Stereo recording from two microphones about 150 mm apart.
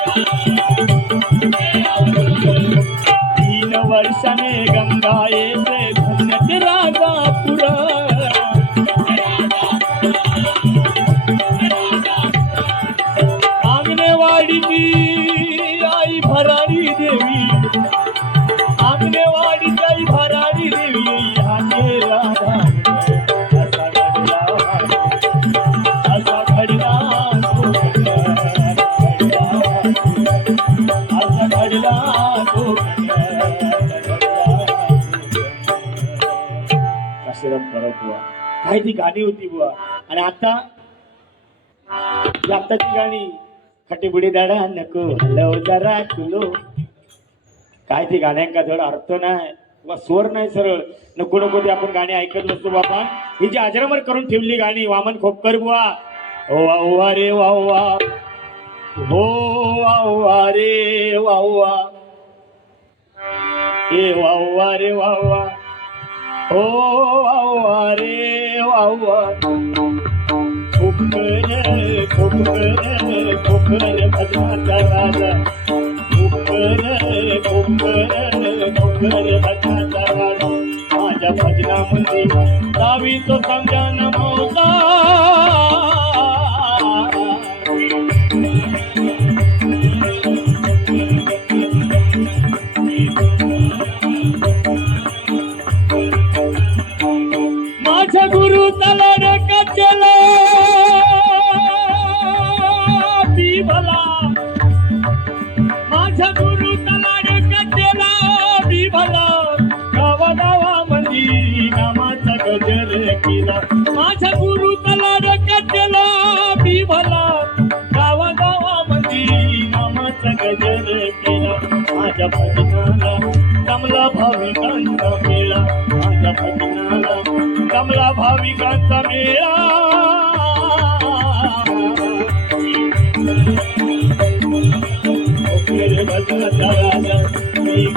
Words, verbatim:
तीन वर्षाने गंगा येते धन्य राजापूर आंगणेवाडीची आई भरारी देवी आंगणेवाडीची आई भरारी देवी हाते राधा असा घडला असा घडला तो काशीराम परब बुवा काय ती गाणी होती बुवा. आणि आता आताची गाणी खटीबुडी दाडा नको हलव जरा तुलो काय ती गाण्यांका धड अर्थ नाही वा स्वर नाही सरळ नको नको ते आपण गाणी ऐकत नसतो बापा. ही जी अजरामर करून ठेवली गाणी वामन खोपकर बुवा वाव्वा रे वाव्वा हो वाव्वा रे वाव्वा ए वाव्वा रे वाव्वा हो वाव्वा रे वाव्वा खोपकर खोपकर खोपकर भजनाचा राजा खोपकर खोपकर खोपकर भजनाचा राजा माझ्या भजनामध्ये लावी तो समजान मावता माझ्या गुरु तलाड कचला ती भला माझ्या गुरु तलाड कचला ती भला गावा गावा मंदी नामाचा गजर केला माझ्या गुरु तलाड कचला ती भला गावा गावा मंदी नामाचा गजर केला माझ्या भजनाला कमला भाविकांचा मेळा माझ्या भजनाला कमला भाविकांचा मेळा भजनाचा राजा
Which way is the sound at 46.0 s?
45° right (ahead or behind).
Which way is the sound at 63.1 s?
45° right (ahead or behind).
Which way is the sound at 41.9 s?
45° right (ahead or behind).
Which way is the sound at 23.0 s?
40° right (ahead or behind).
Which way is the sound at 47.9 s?
45° right (ahead or behind).